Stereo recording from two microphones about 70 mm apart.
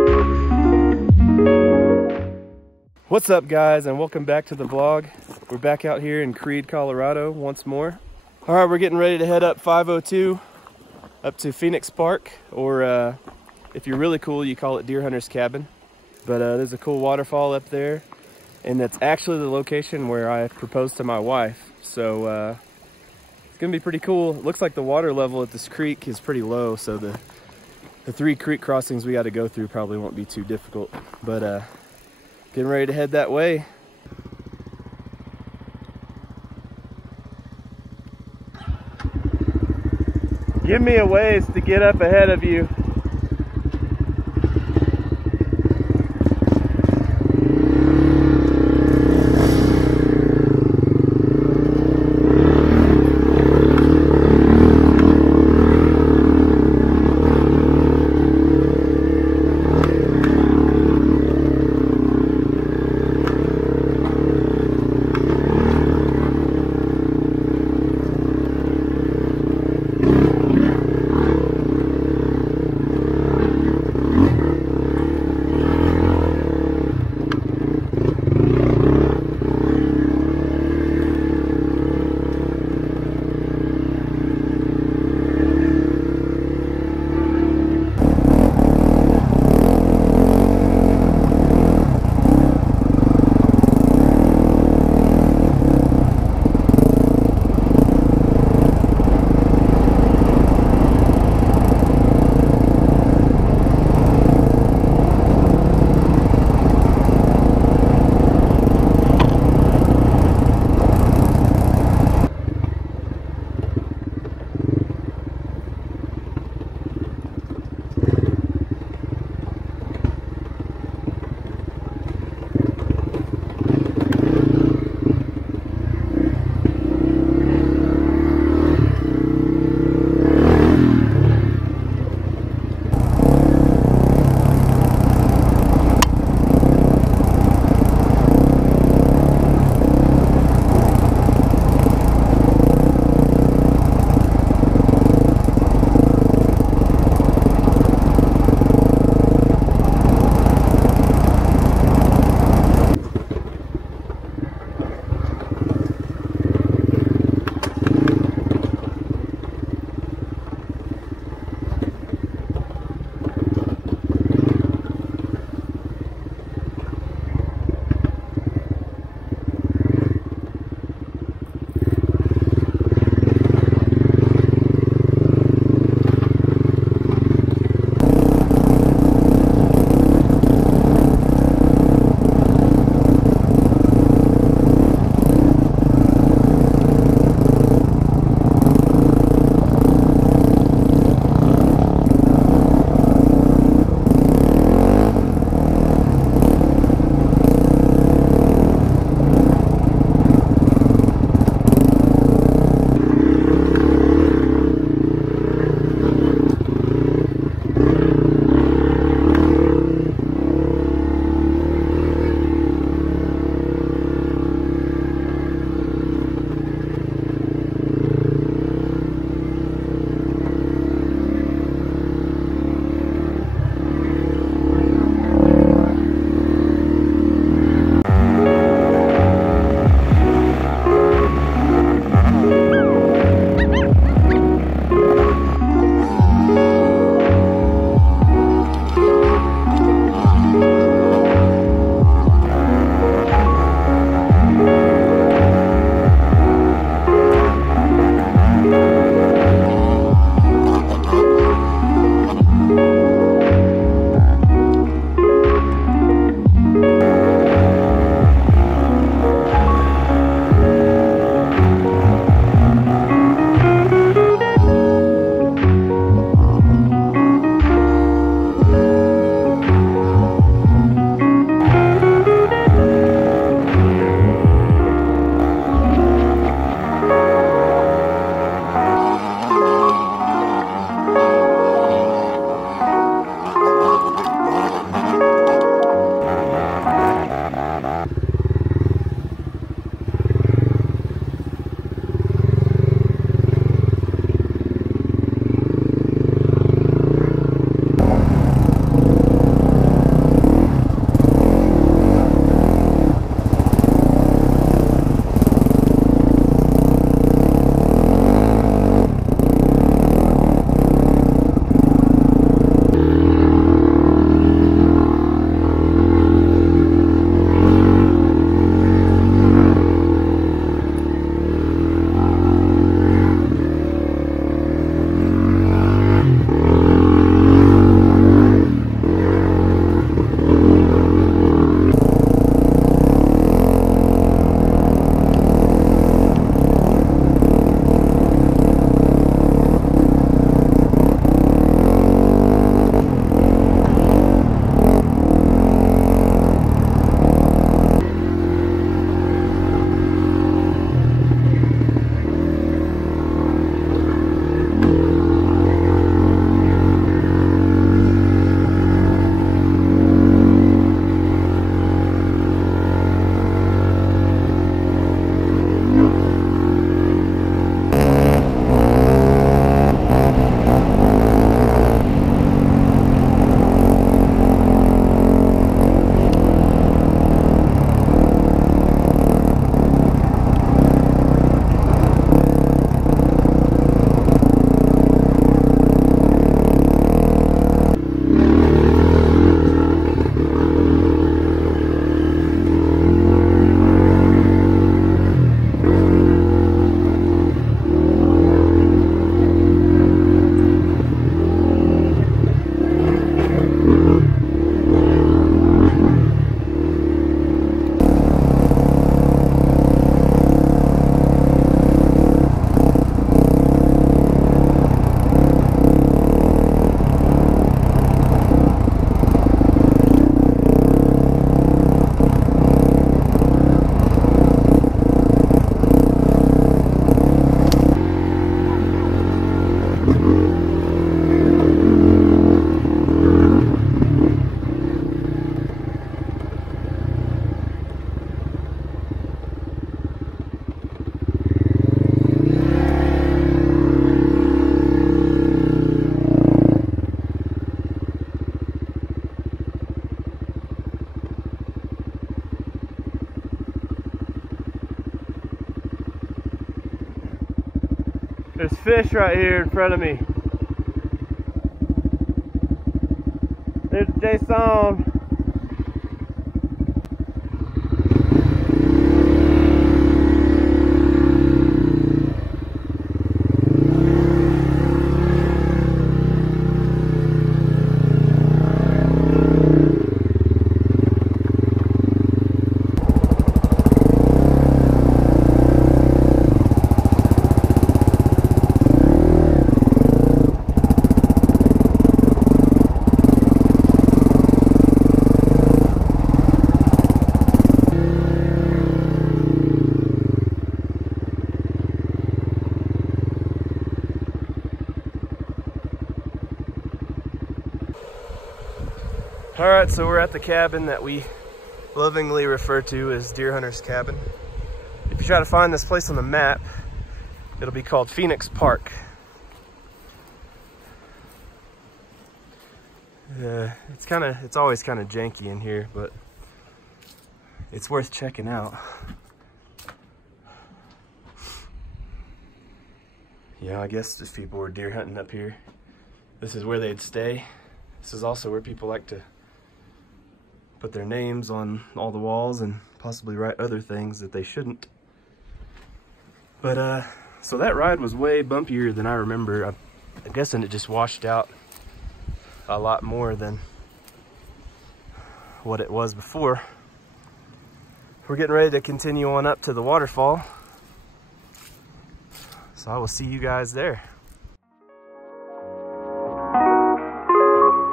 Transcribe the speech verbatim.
What's up, guys, and welcome back to the vlog. We're back out here in Creede, Colorado once more. All right, we're getting ready to head up five oh two up to Phoenix Park, or uh, if you're really cool, you call it Deer Hunter's Cabin. But uh, there's a cool waterfall up there, and that's actually the location where I proposed to my wife. So uh, it's gonna be pretty cool. It looks like the water level at this creek is pretty low, so the the three creek crossings we got to go through probably won't be too difficult. But uh, getting ready to head that way. Give me a ways to get up ahead of you. There's fish right here in front of me. There's Jason. Alright, so we're at the cabin that we lovingly refer to as Deer Hunter's Cabin. If you try to find this place on the map, it'll be called Phoenix Park. Uh, it's kind of, it's always kind of janky in here, but it's worth checking out. Yeah, I guess if people were deer hunting up here, this is where they'd stay. This is also where people like to put their names on all the walls and possibly write other things that they shouldn't. But uh, so that ride was way bumpier than I remember. I'm, I'm guessing it just washed out a lot more than what it was before. We're getting ready to continue on up to the waterfall. So I will see you guys there.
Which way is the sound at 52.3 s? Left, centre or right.
Centre.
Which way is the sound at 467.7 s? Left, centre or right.
Centre.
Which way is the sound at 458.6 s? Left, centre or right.
Right.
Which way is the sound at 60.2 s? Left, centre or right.
Centre.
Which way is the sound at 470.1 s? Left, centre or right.
Right.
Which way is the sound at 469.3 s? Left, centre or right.
Centre.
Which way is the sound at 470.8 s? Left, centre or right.
Centre.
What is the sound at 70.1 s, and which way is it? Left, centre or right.
Wild animals, centre.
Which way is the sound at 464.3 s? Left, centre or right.
Centre.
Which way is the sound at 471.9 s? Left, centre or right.
Right.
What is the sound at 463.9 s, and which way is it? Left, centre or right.
Vehicle, centre.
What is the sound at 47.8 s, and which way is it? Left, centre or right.
Vehicle, centre.